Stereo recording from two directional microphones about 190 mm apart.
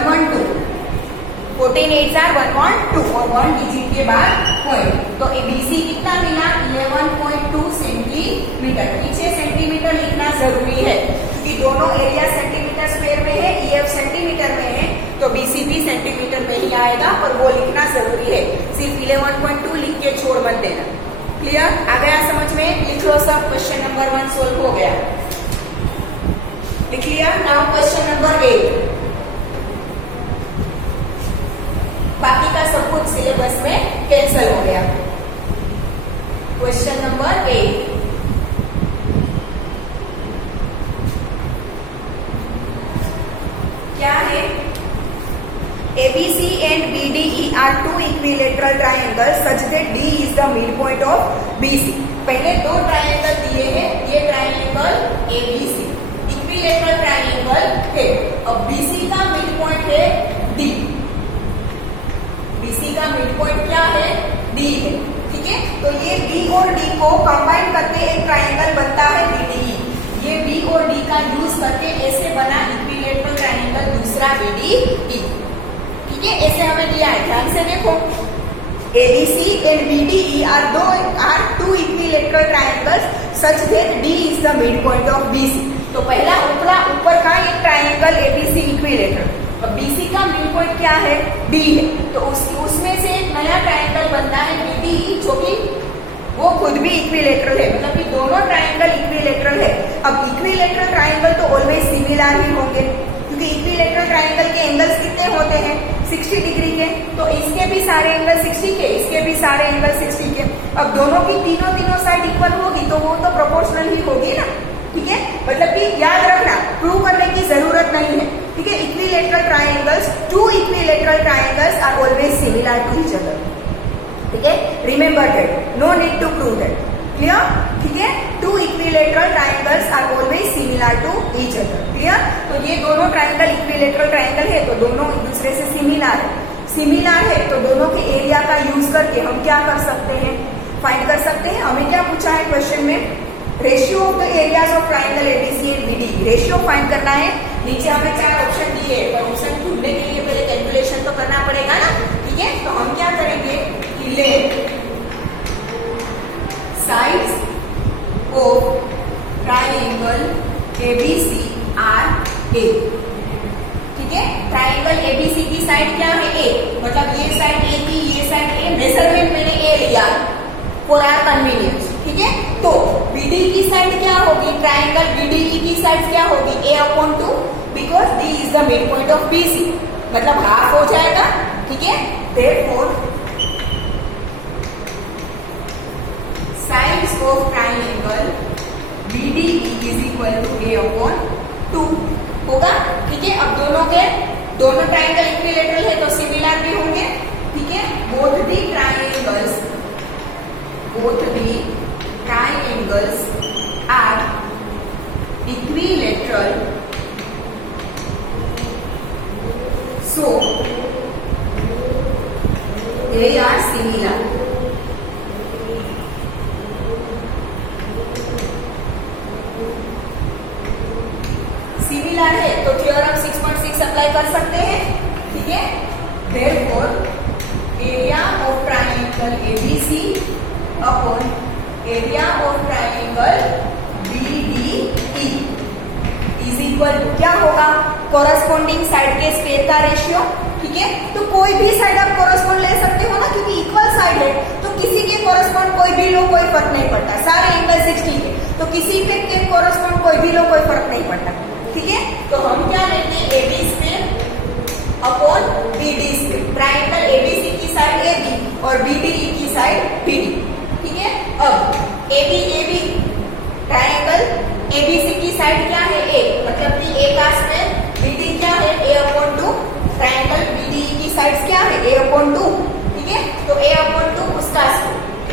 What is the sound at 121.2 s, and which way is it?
A woman's voice, 15° left (ahead or behind).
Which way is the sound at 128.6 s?
15° left (ahead or behind).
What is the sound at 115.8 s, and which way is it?
A woman's voice, 10° left (ahead or behind).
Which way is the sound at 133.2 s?
10° left (ahead or behind).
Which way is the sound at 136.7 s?
15° left (ahead or behind).